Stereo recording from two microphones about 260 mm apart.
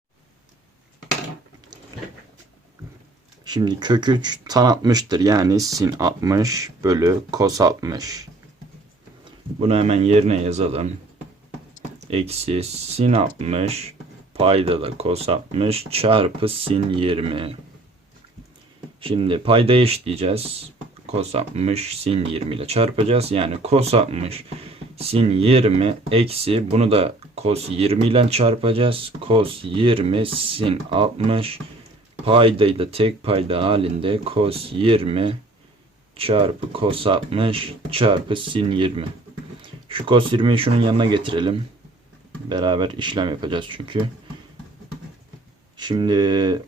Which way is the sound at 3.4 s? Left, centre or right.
Centre.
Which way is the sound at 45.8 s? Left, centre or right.
Centre.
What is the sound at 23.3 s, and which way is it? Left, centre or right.
Speech, right.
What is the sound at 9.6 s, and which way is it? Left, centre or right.
Speech, right.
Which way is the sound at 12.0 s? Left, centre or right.
Right.